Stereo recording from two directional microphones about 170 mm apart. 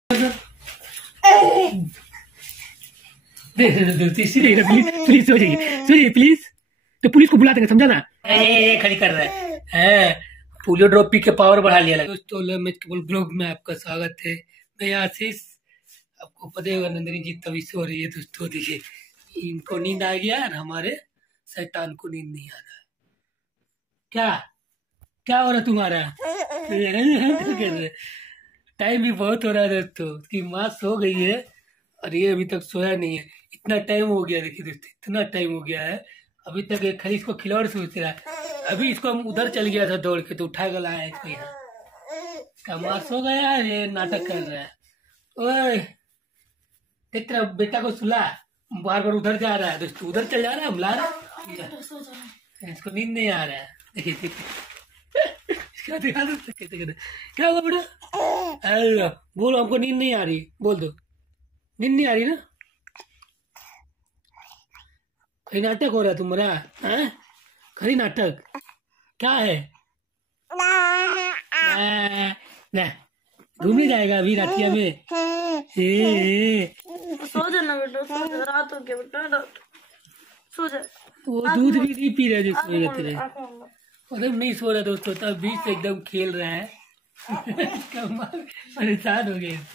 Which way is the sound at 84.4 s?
10° right (ahead or behind).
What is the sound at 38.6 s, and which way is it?
Speech, 15° right (ahead or behind).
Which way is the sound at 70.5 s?
20° left (ahead or behind).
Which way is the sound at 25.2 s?
20° right (ahead or behind).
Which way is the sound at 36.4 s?
5° right (ahead or behind).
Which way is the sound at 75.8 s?
35° right (ahead or behind).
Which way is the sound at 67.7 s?
50° right (ahead or behind).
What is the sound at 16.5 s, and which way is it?
Speech, centre (ahead or behind).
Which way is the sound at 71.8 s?
45° right (ahead or behind).